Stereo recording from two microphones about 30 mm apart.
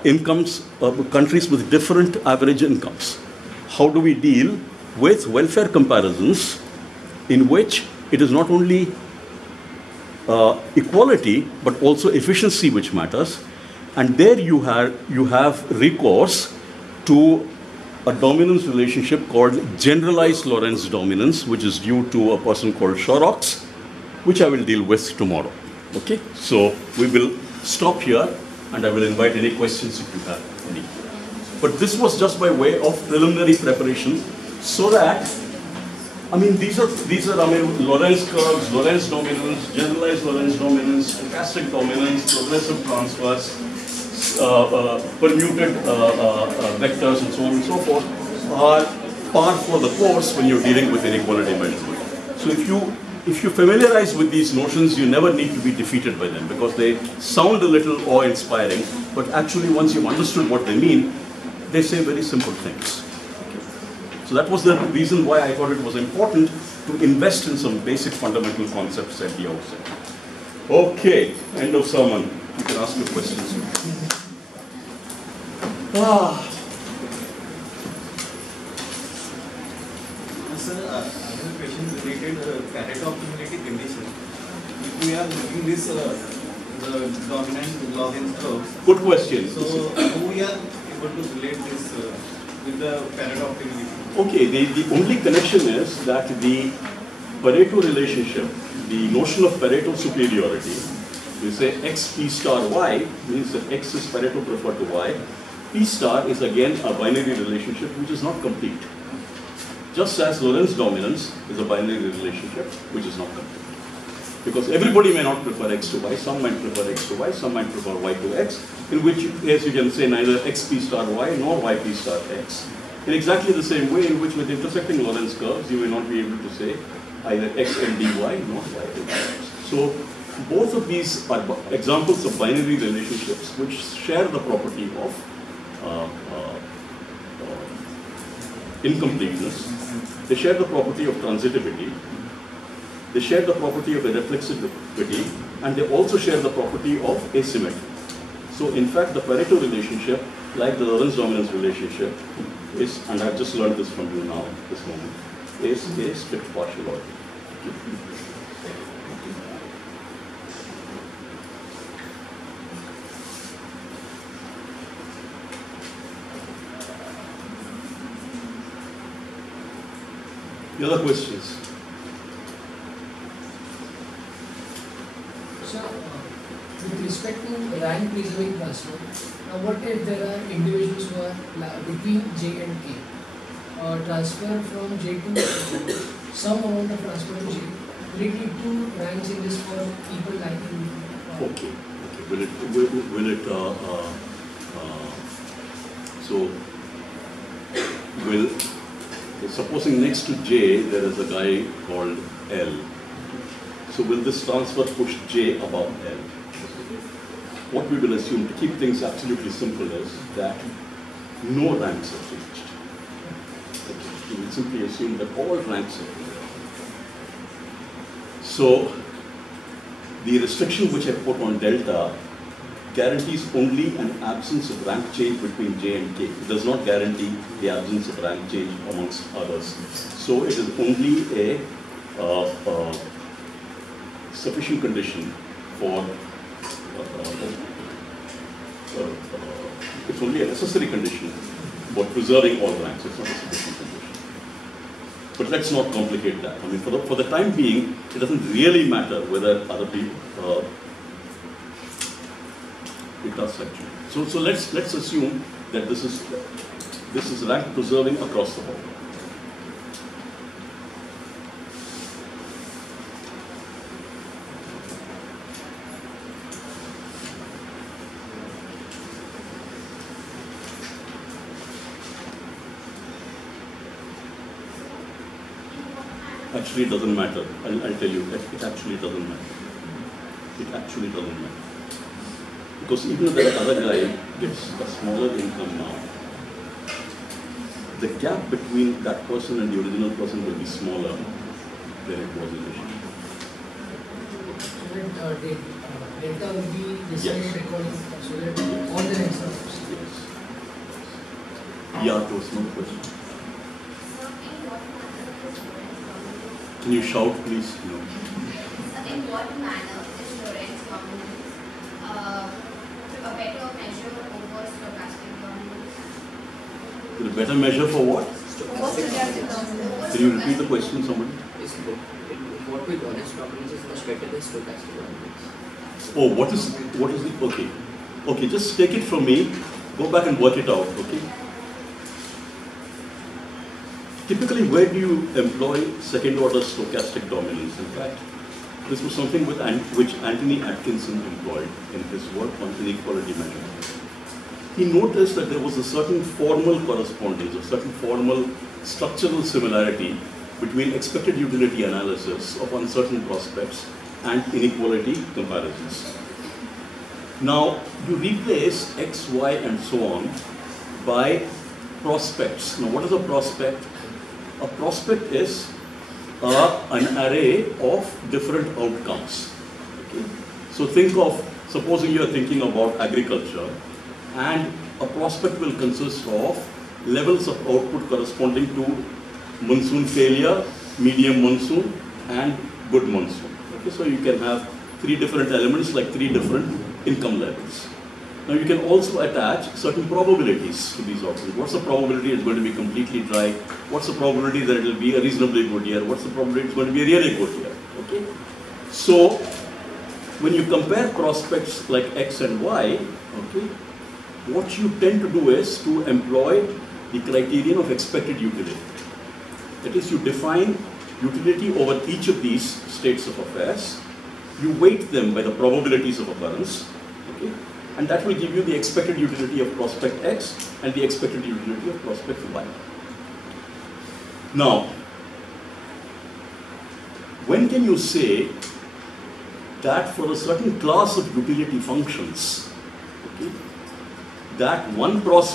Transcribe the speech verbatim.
incomes, uh, countries with different average incomes. How do we deal with welfare comparisons in which it is not only uh, equality but also efficiency which matters, and there you have, you have recourse to a dominance relationship called generalized Lorentz dominance, which is due to a person called Shorrock's, which I will deal with tomorrow. Okay, so we will stop here and I will invite any questions if you have any. But this was just by way of preliminary preparation, so that, I mean, these are, these are, I mean, Lorentz curves, Lorentz dominance, generalized Lorentz dominance, stochastic dominance, progressive transfers, uh, uh, permuted uh, uh, uh, vectors and so on and so forth are par for the course when you're dealing with inequality management. So if you If you familiarize with these notions, you never need to be defeated by them, because they sound a little awe-inspiring, but actually once you've understood what they mean, they say very simple things. Okay. So that was the reason why I thought it was important to invest in some basic fundamental concepts at the outset. Okay, end of sermon. You can ask your questions. Ah. Pareto-accumulative condition. If we are looking this uh, the dominant Lorentz curve. Good question. So how we are able to relate this uh, with the Pareto-accumulative? Okay, the, the only connection is that the Pareto relationship, the notion of Pareto superiority, we say x p star y means that x is Pareto preferred to y. P star is again a binary relationship which is not complete. Just as Lorentz dominance is a binary relationship, which is not complete. Because everybody may not prefer x to y, some might prefer x to y, some might prefer y to x, in which case you can say neither xp star y nor yp star x. In exactly the same way in which with intersecting Lorentz curves, you may not be able to say either x and dy nor y to x. So both of these are examples of binary relationships which share the property of uh, uh, uh, incompleteness. They share the property of transitivity, they share the property of irreflexivity, and they also share the property of asymmetry. So in fact, the Pareto relationship, like the Lorentz dominance relationship, is, and I've just learned this from you now, this moment, is a strict partial order. Any other questions? So, uh, with respect to rank preserving transform, now what if there are individuals who are between J and K? Uh, transfer from J to some amount of transfer to J. Will it lead to rank changes for people like you? Uh, okay. okay. Will it, will, will it uh, uh, uh, so, will supposing next to J there is a guy called L. So will this transfer push J above L? What we will assume, to keep things absolutely simple, is that no ranks are changed. Okay. We will simply assume that all ranks are changed. So The restriction which I put on delta guarantees only an absence of rank change between J and K. It does not guarantee the absence of rank change amongst others. So it is only a uh, uh, sufficient condition for, uh, uh, uh, it's only a necessary condition for preserving all ranks. It's not a sufficient condition. But let's not complicate that. I mean, for the, for the time being, it doesn't really matter whether other people, uh, it does actually. So, so let's, let's assume that this is, this is rank preserving across the board. Actually, it doesn't matter. I'll, I'll tell you, it actually doesn't matter. It actually doesn't matter. Because even if that other guy gets a smaller income now, the gap between that person and the original person will be smaller than it was initially. So that uh, data will be decided yes. according to so that all the ranks are fixed. Yes. Yeah, there was no question. Can you shout, please? No. In what manner is Lorentz dominance uh, a better measure over stochastic dominance? A better measure for what? Stochastic dominance. Can you repeat the question, somebody? What with Lorentz dominance is much better than stochastic dominance? Oh, what is what is it? Okay, okay. Just take it from me. Go back and work it out. Okay. Typically, where do you employ second-order stochastic dominance? In fact, this was something with which Anthony Atkinson employed in his work on inequality measurement. He noticed that there was a certain formal correspondence, a certain formal structural similarity between expected utility analysis of uncertain prospects and inequality comparisons. Now, you replace X, Y, and so on by prospects. Now, what is a prospect? A prospect is uh, an array of different outcomes. Okay? So think of, supposing you are thinking about agriculture, and a prospect will consist of levels of output corresponding to monsoon failure, medium monsoon, and good monsoon. Okay? So you can have three different elements like three different income levels. Now you can also attach certain probabilities to these outcomes. What's the probability it's going to be completely dry? What's the probability that it will be a reasonably good year? What's the probability it's going to be a really good year? Okay. So when you compare prospects like X and Y, okay, what you tend to do is to employ the criterion of expected utility. That is, you define utility over each of these states of affairs. You weight them by the probabilities of occurrence. Okay. And that will give you the expected utility of prospect X and the expected utility of prospect Y. Now, when can you say that for a certain class of utility functions, okay, that one prospect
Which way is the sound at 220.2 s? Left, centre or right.
Centre.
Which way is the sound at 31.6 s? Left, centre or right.
Centre.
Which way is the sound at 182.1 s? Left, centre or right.
Centre.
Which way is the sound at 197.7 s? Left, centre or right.
Centre.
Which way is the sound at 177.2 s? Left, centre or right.
Centre.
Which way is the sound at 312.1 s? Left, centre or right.
Centre.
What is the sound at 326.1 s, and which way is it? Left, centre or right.
A man's voice, centre.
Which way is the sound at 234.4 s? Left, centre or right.
Centre.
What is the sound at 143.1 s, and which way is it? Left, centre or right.
Speech, centre.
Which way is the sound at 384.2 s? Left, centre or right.
Centre.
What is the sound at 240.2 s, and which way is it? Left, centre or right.
A man's voice, centre.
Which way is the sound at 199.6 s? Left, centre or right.
Centre.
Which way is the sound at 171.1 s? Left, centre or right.
Centre.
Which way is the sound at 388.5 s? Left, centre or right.
Centre.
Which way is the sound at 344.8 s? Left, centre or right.
Centre.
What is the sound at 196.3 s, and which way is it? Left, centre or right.
Speech, centre.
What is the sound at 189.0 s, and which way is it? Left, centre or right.
Speech, left.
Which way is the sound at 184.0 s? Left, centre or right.
Centre.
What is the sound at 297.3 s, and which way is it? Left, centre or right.
A man's voice, centre.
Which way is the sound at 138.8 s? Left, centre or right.
Centre.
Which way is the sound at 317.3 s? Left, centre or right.
Centre.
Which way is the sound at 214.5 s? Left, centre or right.
Centre.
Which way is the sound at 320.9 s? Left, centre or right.
Centre.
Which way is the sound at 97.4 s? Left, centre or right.
Left.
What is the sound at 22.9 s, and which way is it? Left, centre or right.
A man's voice, centre.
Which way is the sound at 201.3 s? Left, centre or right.
Centre.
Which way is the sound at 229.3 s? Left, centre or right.
Centre.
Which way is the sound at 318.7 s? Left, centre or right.
Centre.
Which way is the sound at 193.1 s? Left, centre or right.
Centre.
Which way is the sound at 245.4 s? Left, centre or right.
Centre.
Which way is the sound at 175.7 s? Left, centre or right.
Centre.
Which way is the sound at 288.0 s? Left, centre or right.
Centre.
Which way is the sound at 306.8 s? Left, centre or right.
Centre.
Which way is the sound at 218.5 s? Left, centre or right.
Centre.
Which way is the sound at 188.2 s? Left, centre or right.
Centre.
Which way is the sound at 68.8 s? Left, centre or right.
Centre.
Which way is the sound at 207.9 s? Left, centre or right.
Centre.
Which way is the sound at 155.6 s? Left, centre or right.
Centre.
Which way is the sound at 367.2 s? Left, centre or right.
Centre.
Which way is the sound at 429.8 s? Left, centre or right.
Centre.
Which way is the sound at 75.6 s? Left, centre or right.
Centre.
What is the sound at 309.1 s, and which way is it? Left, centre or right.
Speech, centre.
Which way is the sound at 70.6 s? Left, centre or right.
Centre.